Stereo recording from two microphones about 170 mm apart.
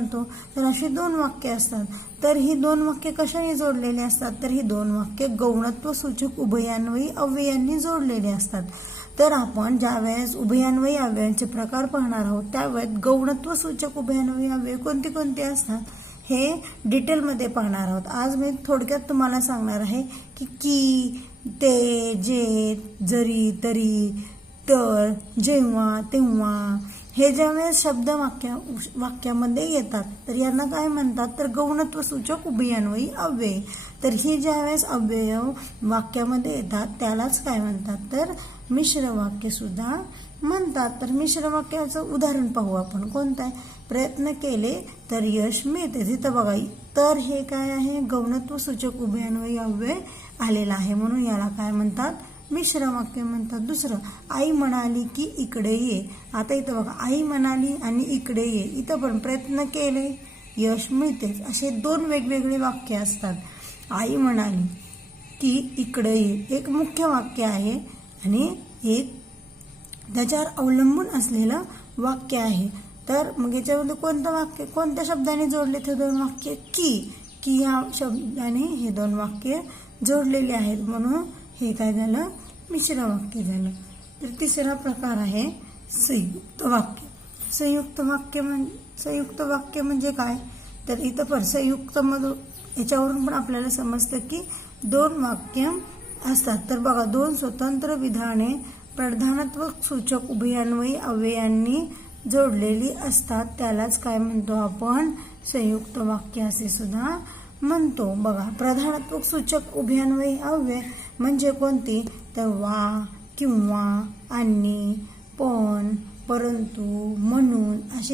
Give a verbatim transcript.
तर अशी दोन वाक्य असतात. तर ही दोन वाक्य कशाने जोडलेली असतात, तर ही दोन वाक्य गौणत्व सूचक उभयान्वयी अव्ययांनी जोडलेली असतात. तर आपण ज्या वेळेस उभयान्वयी अव्ययांचे प्रकार पाहणार आहोत त्यावेळेस गौणत्व सूचक उभयान्वयी अव्यय कोणते कोणते असतात हे डिटेलमध्ये पाहणार आहोत. आज मी थोडक्यात तुम्हाला सांगणार आहे की की, ते, जे, जरी, तरी, तर, जेव्हा, तेव्हा हे ज्यावेळेस शब्द वाक्या वाक्यामध्ये येतात तर यांना काय म्हणतात तर गौणत्व सूचक उभयान्वयी अव्यय. तर ही ज्यावेळेस अव्यय वाक्यामध्ये येतात त्यालाच काय म्हणतात तर मिश्र वाक्य सुद्धा म्हणतात. तर मिश्र वाक्याचं उदाहरण पाहू आपण. कोणतं आहे, प्रयत्न केले तर यश मिळते. तिथं बघा तर हे काय आहे गौणत्व सूचक उभयान्वयी अव्यय आलेला आहे म्हणून याला काय म्हणतात मिश्र वाक्य म्हणतात. दुसरं, आई म्हणाली की इकडे ये. आता इथं बघा आई म्हणाली आणि इकडे ये, इथं पण प्रयत्न केले यश मिळतेच. असे दोन वेगवेगळे वाक्य असतात. आई म्हणाली की इकडे ये एक मुख्य वाक्य आहे आणि एक त्याच्यावर अवलंबून असलेलं वाक्य आहे. तर मग याच्यामध्ये कोणतं वाक्य कोणत्या शब्दाने जोडले ते दोन वाक्य की की ह्या शब्दाने हे दोन वाक्य जोडलेले आहेत म्हणून हे काय झालं मिश्र वाक्य झालं. तर तिसरा प्रकार आहे संयुक्त वाक्य. संयुक्त वाक्य म्हणजे संयुक्त वाक्य म्हणजे काय तर इथं पण संयुक्त मधून याच्यावरून पण आपल्याला समजतं की दोन वाक्य असतात. तर बघा दोन स्वतंत्र विधाने प्रधानत्व सूचक उभयान्वयी अव्ययांनी जोडलेली असतात त्यालाच काय म्हणतो आपण संयुक्त वाक्य असे सुद्धा म्हणतो. बघा प्रधानत्व सूचक उभयान्वयी अव्यय म्हणजे कोणती तर वा, किंवा, आणि, पण, परंतु, म्हणून असे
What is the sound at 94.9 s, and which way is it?
A woman's voice, 15° right (ahead or behind).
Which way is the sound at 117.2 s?
25° right (ahead or behind).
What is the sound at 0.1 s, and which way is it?
A woman's voice, 20° right (ahead or behind).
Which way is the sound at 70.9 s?
15° right (ahead or behind).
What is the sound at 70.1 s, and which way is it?
A woman's voice, 15° right (ahead or behind).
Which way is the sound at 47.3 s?
15° right (ahead or behind).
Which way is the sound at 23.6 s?
15° right (ahead or behind).